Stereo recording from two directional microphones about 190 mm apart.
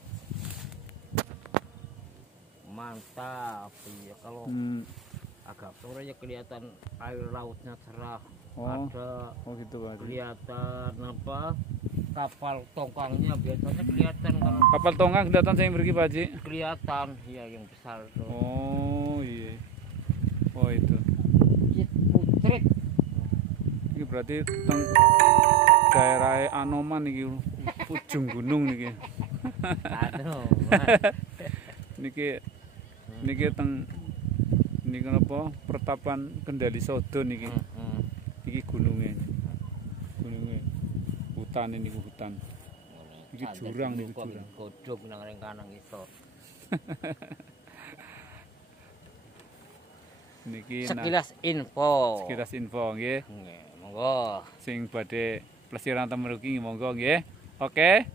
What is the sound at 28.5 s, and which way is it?
Speech, 15° right (ahead or behind).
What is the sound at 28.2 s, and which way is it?
Speech, 25° right (ahead or behind).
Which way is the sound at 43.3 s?
35° right (ahead or behind).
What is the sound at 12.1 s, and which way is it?
Speech, 30° right (ahead or behind).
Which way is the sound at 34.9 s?
10° right (ahead or behind).